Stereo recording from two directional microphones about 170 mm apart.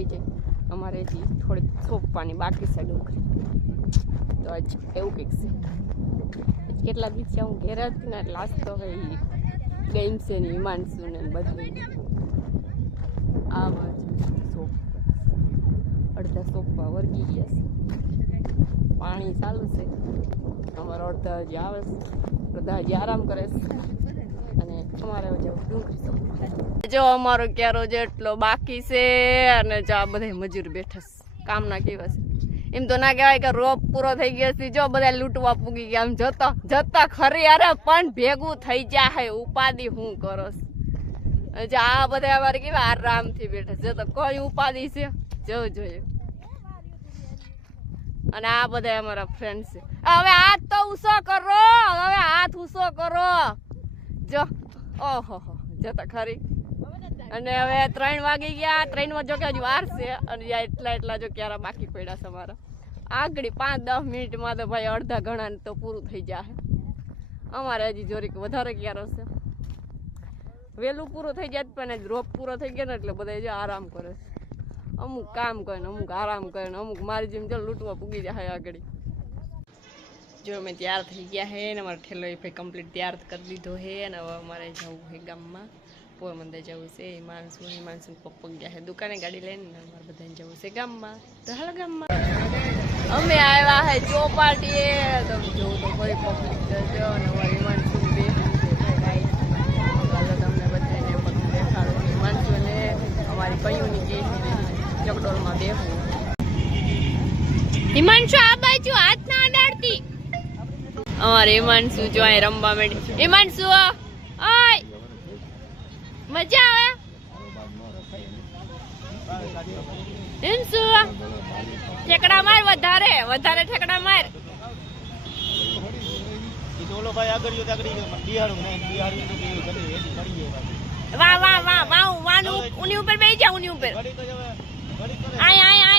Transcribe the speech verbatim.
અમારે હજી થોડીક સોંપવાની બાકી છે ડુંગળી, તો આજ એવું કંઈક છે. કેટલા દિવસ હું ઘેર હતી ને એટલે આજ તો હવે ગેમ છે ને હિમાંશુ ને બધું આ બાજુ સોપ અડધા સોપા વર્ગી ગયા છે, પાણી ચાલુ છે. અમારો અડધા હજી આવે છે, બધા હજી આરામ કરે છે અને અમારે ડુંગળી જો અમારો ક્યારો જેટલો બાકી છે અને જો આ બધા મજૂર બેઠા છે કામના કેવા છે. એમ તો ના કહેવાય કે રોપ પૂરો થઈ ગયો છે, જો બધા લૂંટવા પૂગી ગયા. આમ જતા જતા ખરી અરે પણ ભેગું થઈ જાય ઉપાધિ હું કરો છો. આ બધા અમારે કેવા આરામથી બેઠા છે, તો કોઈ ઉપાધિ છે જવું જોઈએ. અને આ બધા અમારા ફ્રેન્ડ છે. હવે હાથ તો ઊંચો કરો, હવે હાથ ઊંચો કરો જો. ઓહો જતા ખરી. અને હવે ત્રણ વાગી ગયા, ત્રણ માં જો કે હજુ વાર છે અને એટલા એટલા જો ક્યારે બાકી પડ્યા છે અમારા. આગળ પાંચ દસ મિનિટમાં તો ભાઈ અડધા ઘણા તો પૂરું થઈ જાય. અમારે હજી જોરીક વધારે ક્યારે છે, વહેલું પૂરું થઈ જાય પણ રોપ પૂરો થઈ ગયો ને એટલે બધા જો આરામ કરે છે. અમુક કામ કરે ને અમુક આરામ કરે ને અમુક મારી જેમ જો લૂંટવા પૂગી જાય આગળ. જો અમે તૈયાર થઈ ગયા હે ને અમારો ઠેલો એ ભાઈ કમ્પ્લીટ તૈયાર કરી દીધો હે ને હવે અમારે જવું છે ગામમાં, પોરબંદર જવું છે. હિમાંશુ હિમાંશુ પપ્પા ગયા છે દુકાને ગાડી લઈને, અમારે બધાને જવું છે ગામમાં. તો હાલો ગામમાં અમે આવ્યા હે ચોપાટીએ. તો જોવું તો કોઈ પબ્લિક જો ને અમારે હિમાંશુ બે હાલો તમને બધાને પગ દેખાડો. હિમાંશુ ને અમારી કયુંની જે ચકડોળમાં બેહું. હિમાંશુ આ બાજુ હાથ ના અડાડતી. અમારે હિમાંશુ જો અહીં રમવા માંડી. હિમાંશુ ઓય મજા આવે. ઠેકડા માર વધારે વધારે ઠેકડા માર. વાહ વાહ વાહ વાહ વાહ ઉની ઉપર બેસી જા ઉની ઉપર. આય આય આય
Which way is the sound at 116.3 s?
10° left (ahead or behind).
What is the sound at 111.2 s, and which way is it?
Speech, 5° left (ahead or behind).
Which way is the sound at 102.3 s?
10° left (ahead or behind).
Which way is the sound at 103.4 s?
10° left (ahead or behind).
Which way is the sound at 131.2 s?
10° left (ahead or behind).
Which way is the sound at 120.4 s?
10° left (ahead or behind).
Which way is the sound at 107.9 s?
Centre (ahead or behind).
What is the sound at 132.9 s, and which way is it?
Speech, 10° left (ahead or behind).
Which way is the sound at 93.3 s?
Centre (ahead or behind).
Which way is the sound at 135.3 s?
20° left (ahead or behind).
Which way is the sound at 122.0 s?
15° left (ahead or behind).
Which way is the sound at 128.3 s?
35° left (ahead or behind).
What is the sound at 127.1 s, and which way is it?
Speech, 25° left (ahead or behind).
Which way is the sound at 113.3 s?
Centre (ahead or behind).